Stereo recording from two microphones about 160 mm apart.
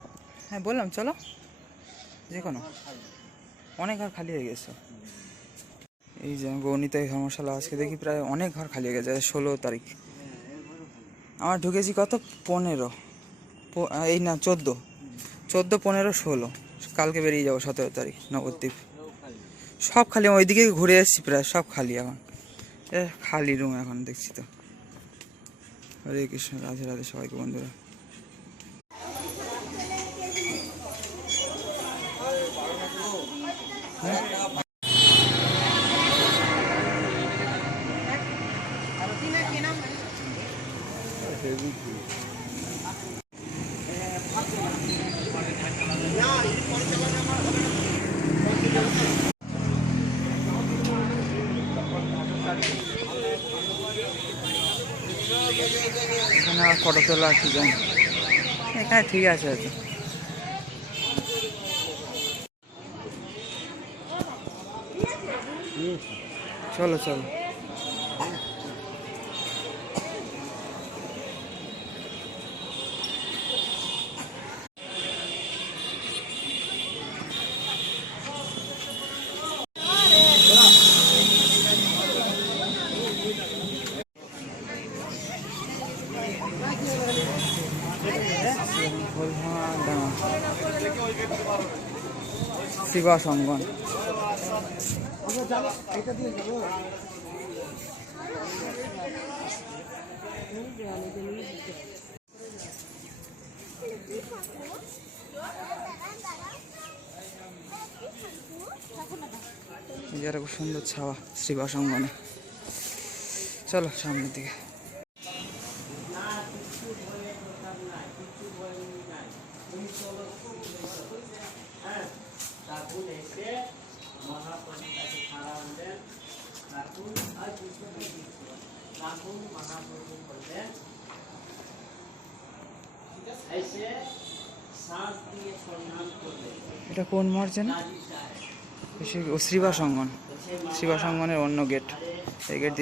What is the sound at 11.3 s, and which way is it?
Speech, 15° left (ahead or behind).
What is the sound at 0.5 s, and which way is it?
Speech, 20° left (ahead or behind).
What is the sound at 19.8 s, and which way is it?
Speech, 15° left (ahead or behind).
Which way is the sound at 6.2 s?
Centre (ahead or behind).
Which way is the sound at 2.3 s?
Centre (ahead or behind).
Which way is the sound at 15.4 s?
10° left (ahead or behind).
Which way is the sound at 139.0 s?
5° left (ahead or behind).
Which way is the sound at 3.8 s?
5° left (ahead or behind).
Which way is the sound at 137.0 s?
5° left (ahead or behind).